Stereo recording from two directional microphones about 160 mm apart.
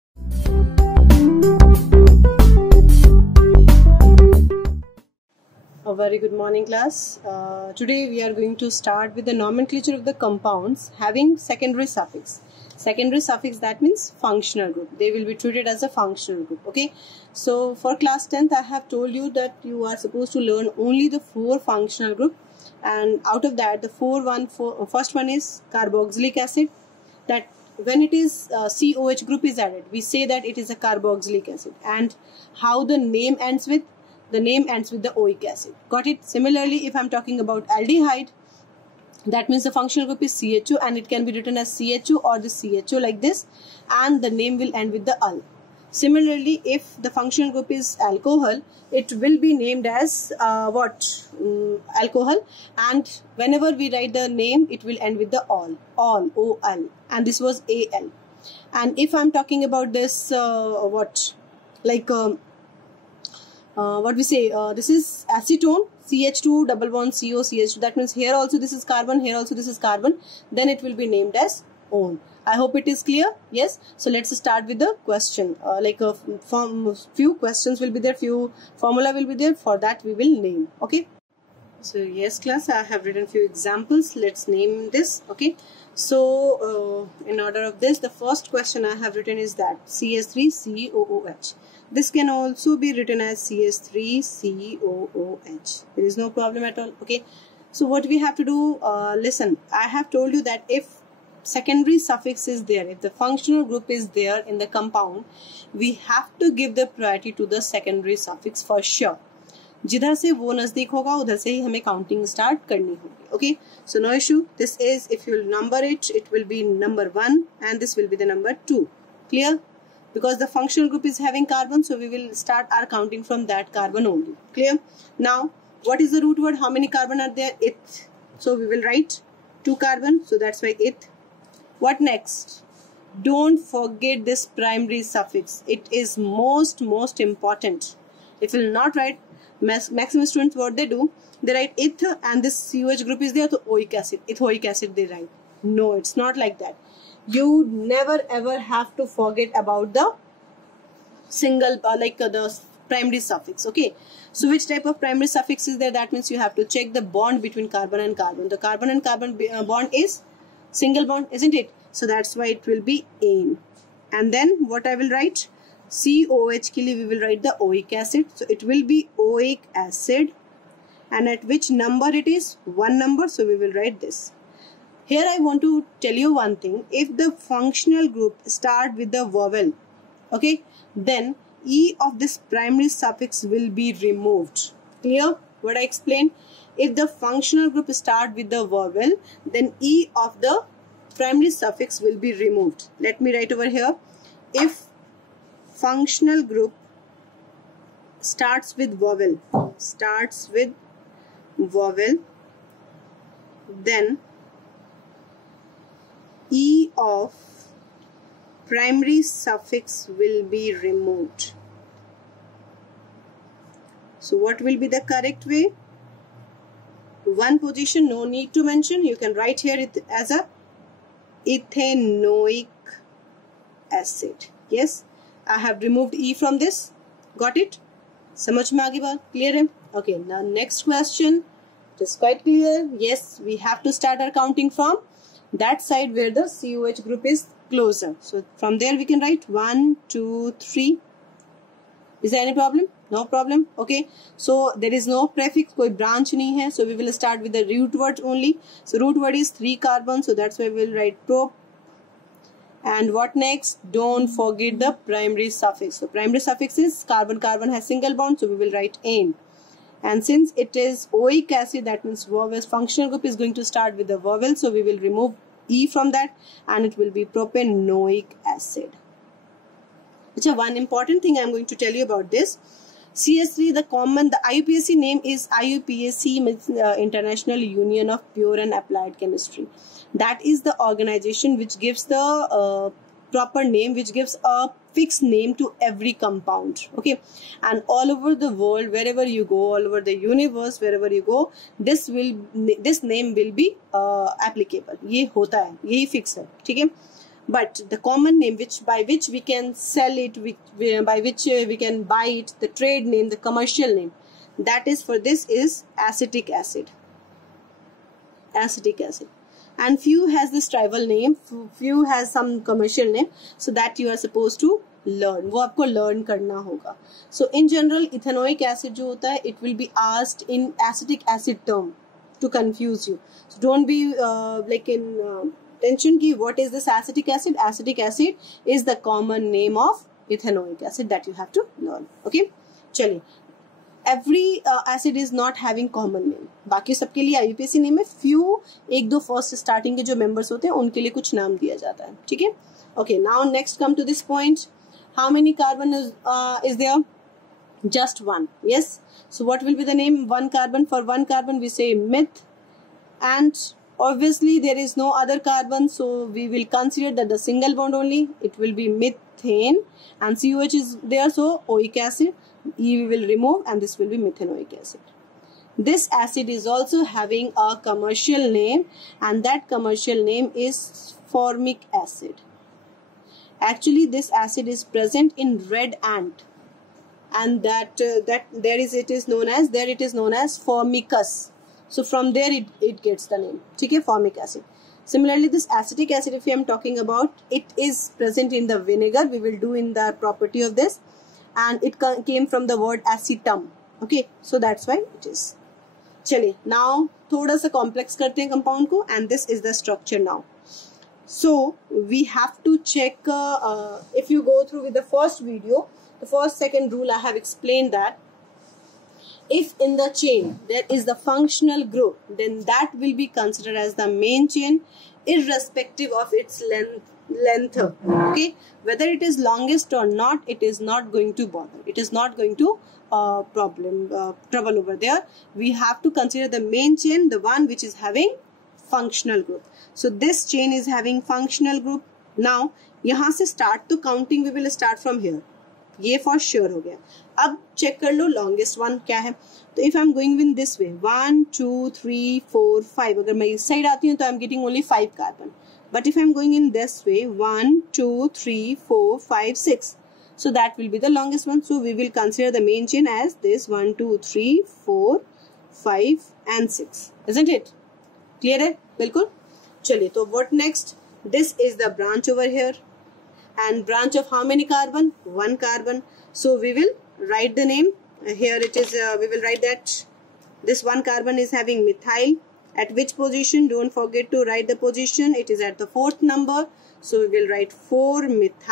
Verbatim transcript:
A very good morning, class. Uh, today we are going to start with the nomenclature of the compounds having secondary suffix. Secondary suffix, that means functional group. They will be treated as a functional group. Okay. So for class tenth, I have told you that you are supposed to learn only the four functional group, and out of that, the four one four first one is carboxylic acid. That when it is uh, C O H group is added, we say that it is a carboxylic acid. And how the name ends with? The name ends with the oic acid. Got it? Similarly, if I am talking about aldehyde, that means the functional group is C H O and it can be written as C H O or the C H O like this, and the name will end with the al. Similarly, if the functional group is alcohol, it will be named as uh, what? Um, alcohol, and whenever we write the name, it will end with the all, all, O L, and this was A L. And if I am talking about this, uh, what? Like, um, Uh, what we say, uh, this is acetone, C H two double bond C O C H two. That means here also this is carbon, here also this is carbon. Then it will be named as one. I hope it is clear. Yes. So let's start with the question. Uh, like a form, few questions will be there, few formula will be there. For that we will name. Okay. So yes, class, I have written few examples. Let's name this. Okay. So uh, in order of this, the first question I have written is that C H three C O O H. This can also be written as C H three C O O H. There is no problem at all. Okay. So what we have to do, uh, listen, I have told you that if secondary suffix is there, if the functional group is there in the compound, we have to give the priority to the secondary suffix for sure. जिधर से वो नजदीक होगा उधर से ही हमें counting start करनी होगी. Okay, so no issue. This is, if you will number it, it will be number one and this will be the number two. Clear? Because the functional group is having carbon, so we will start our counting from that carbon only. Clear? Now, what is the root word? How many carbon are there? Eth. So we will write two carbon. So that's why eth. What next? Don't forget this primary suffix. It is most most important. If you will not write, maximum students what they do, they write eth and this C O H group is there, so oic acid, ethoic acid they write. No, it's not like that. You never ever have to forget about the single uh, like uh, the primary suffix. Okay, so which type of primary suffix is there? That means you have to check the bond between carbon and carbon. The carbon and carbon uh, bond is single bond, isn't it? So that's why it will be ane. And then what I will write? C O H के लिए we will write the oic acid. So it will be oic acid, and at which number it is? One number. So we will write this. Here I want to tell you one thing. If the functional group start with the vowel, okay, then E of this primary suffix will be removed. Clear what I explained? If the functional group start with the vowel, then E of the primary suffix will be removed. Let me write over here. If functional group starts with vowel, starts with vowel, then E of primary suffix will be removed. So what will be the correct way? One position, no need to mention. You can write here it as a ethanoic acid. Yes, I have removed E from this. Got it? समझ में आ गई बात? Clear है? Okay, now next question. It is quite clear. Yes, we have to start our counting from that side where the C O H group is closer. So from there we can write one, two, three. Is there any problem? No problem. Okay. So there is no prefix, कोई branch नहीं है. So we will start with the root word only. So root word is three carbon. So that's why we will write prop. And what next? Don't forget the primary suffix. So primary suffix is carbon. Carbon has single bond. So we will write ane. And since it is oic acid, that means vowels. Functional group is going to start with the vowel. So we will remove E from that, and it will be propanoic acid. Which is one important thing I am going to tell you about this. C S three, the common, the I U P A C name is I U P A C, means uh, International Union of Pure and Applied Chemistry. That is the organization which gives the uh, proper name, which gives a fixed name to every compound. Okay, and all over the world, wherever you go, all over the universe, wherever you go, this will this name will be uh, applicable. ये होता है, यही fix है, ठीक है? But the common name which by which we can sell it, which, by which we can buy it, the trade name, the commercial name, that is for this is acetic acid. Acetic acid. And few has this tribal name, few has some commercial name, so that you are supposed to learn. वो आपको learn करना होगा. So in general, ethanoic acid जो होता है, it will be asked in acetic acid term to confuse you. So don't be uh, like in uh, tension ki what is this acetic acid? Acetic acid is the common name of ethanoic acid that you have to learn. Okay, चलिए. Every uh, acid is not having common name. बाकी सबके लिए I U P A C name में few एक दो first starting के जो members होते हैं उनके लिए कुछ नाम दिया जाता है, ठीक है? Okay, now next come to this point. How many carbon is uh, is there? Just one. Yes. So what will be the name? One carbon. For one carbon we say meth, and obviously there is no other carbon, so we will consider that the single bond only. It will be methane, and C O H is there, so oic acid. E we will remove, and this will be methanoic acid. This acid is also having a commercial name, and that commercial name is formic acid. Actually, this acid is present in red ant, and that uh, that there is it is known as there it is known as formicus. So from there it it gets the name. Okay, formic acid. Similarly, this acetic acid, if I am talking about, it is present in the vinegar. We will do in the property of this. And it came from the word acetum. Okay, so that's why it is. चलिए, now थोड़ा सा complex करते हैं compound को, and this is the structure now. So we have to check uh, uh, if you go through with the first video, the first second rule I have explained that if in the chain there is the functional group, then that will be considered as the main chain, irrespective of its length. length okay, whether it is longest or not, it is not going to bother, it is not going to uh, problem uh, trouble over there. We have to consider the main chain, the one which is having functional group. So this chain is having functional group. Now यहाँ से start to counting, we will start from here. ये for sure हो गया. अब check कर लो longest one क्या है. तो if I am going in this way, one, two, three, four, five, अगर मैं इस side आती हूँ तो I am getting only five carbon. But if I am going in this way, one, two, three, four, five, six. So that will be the longest one. So we will consider the main chain as this one, two, three, four, five, and six. Isn't it? Clear है? बिल्कुल. चलिए, तो what next? This is the branch over here. And branch of how many carbon? One carbon. So we will write the name. Here it is, uh, we will write that this one carbon is having methyl. At which position? Don't forget to write the position. It is at the fourth number. So we will write four methyl.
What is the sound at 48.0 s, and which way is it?
Speech, 40° left (ahead or behind).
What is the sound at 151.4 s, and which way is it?
Speech, 55° left (ahead or behind).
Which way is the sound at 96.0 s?
45° left (ahead or behind).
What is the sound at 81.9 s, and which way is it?
Speech, 50° left (ahead or behind).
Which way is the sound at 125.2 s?
50° left (ahead or behind).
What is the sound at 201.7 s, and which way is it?
Speech, 55° left (ahead or behind).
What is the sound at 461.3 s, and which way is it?
Speech, 50° left (ahead or behind).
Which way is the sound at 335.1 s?
25° left (ahead or behind).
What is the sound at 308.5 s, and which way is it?
A man's voice, 45° left (ahead or behind).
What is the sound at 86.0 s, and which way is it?
Speech, 45° left (ahead or behind).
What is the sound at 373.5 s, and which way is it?
A woman's voice, 30° left (ahead or behind).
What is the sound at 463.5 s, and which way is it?
A woman's voice, 45° left (ahead or behind).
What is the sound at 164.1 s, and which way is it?
Speech, 55° left (ahead or behind).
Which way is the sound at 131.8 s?
55° left (ahead or behind).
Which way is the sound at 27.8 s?
35° left (ahead or behind).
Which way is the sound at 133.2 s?
45° left (ahead or behind).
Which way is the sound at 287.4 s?
40° left (ahead or behind).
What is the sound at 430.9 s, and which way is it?
A woman's voice, 55° left (ahead or behind).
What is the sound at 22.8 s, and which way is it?
Speech, 40° left (ahead or behind).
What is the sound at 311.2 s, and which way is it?
A woman's voice, 20° left (ahead or behind).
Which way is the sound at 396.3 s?
35° left (ahead or behind).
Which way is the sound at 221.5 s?
50° left (ahead or behind).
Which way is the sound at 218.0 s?
35° left (ahead or behind).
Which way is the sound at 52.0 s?
40° left (ahead or behind).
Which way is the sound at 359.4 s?
30° left (ahead or behind).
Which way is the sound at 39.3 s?
40° left (ahead or behind).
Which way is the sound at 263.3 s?
40° left (ahead or behind).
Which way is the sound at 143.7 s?
55° left (ahead or behind).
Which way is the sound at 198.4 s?
60° left (ahead or behind).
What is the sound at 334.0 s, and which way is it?
Speech, 35° left (ahead or behind).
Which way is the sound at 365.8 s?
30° left (ahead or behind).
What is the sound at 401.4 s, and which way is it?
A woman's voice, 45° left (ahead or behind).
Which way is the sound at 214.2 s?
55° left (ahead or behind).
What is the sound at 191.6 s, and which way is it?
Speech, 55° left (ahead or behind).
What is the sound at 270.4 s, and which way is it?
A woman's voice, 40° left (ahead or behind).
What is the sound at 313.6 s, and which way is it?
A woman's voice, 40° left (ahead or behind).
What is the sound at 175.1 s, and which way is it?
A woman's voice, 40° left (ahead or behind).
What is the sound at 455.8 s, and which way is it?
A woman's voice, 35° left (ahead or behind).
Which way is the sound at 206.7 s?
55° left (ahead or behind).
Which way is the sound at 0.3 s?
Centre (ahead or behind).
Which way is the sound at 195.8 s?
60° left (ahead or behind).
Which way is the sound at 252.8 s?
35° left (ahead or behind).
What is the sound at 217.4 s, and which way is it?
A woman's voice, 55° left (ahead or behind).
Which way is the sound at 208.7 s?
55° left (ahead or behind).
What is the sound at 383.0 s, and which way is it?
A woman's voice, 25° left (ahead or behind).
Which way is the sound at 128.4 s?
65° left (ahead or behind).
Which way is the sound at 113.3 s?
50° left (ahead or behind).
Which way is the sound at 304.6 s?
50° left (ahead or behind).